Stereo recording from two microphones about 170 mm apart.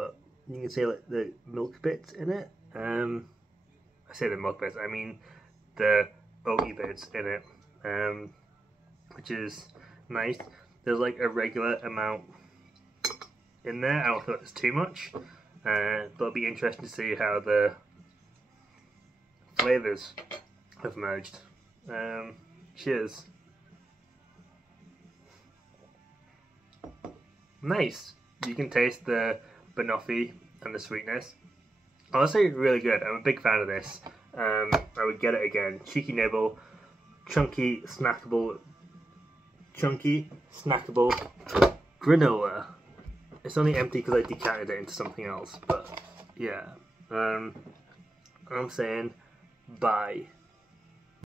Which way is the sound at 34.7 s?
5° left (ahead or behind).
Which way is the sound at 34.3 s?
5° left (ahead or behind).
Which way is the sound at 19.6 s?
Centre (ahead or behind).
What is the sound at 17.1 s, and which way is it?
Speech, centre (ahead or behind).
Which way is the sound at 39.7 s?
10° left (ahead or behind).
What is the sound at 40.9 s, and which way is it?
A man's voice, 5° right (ahead or behind).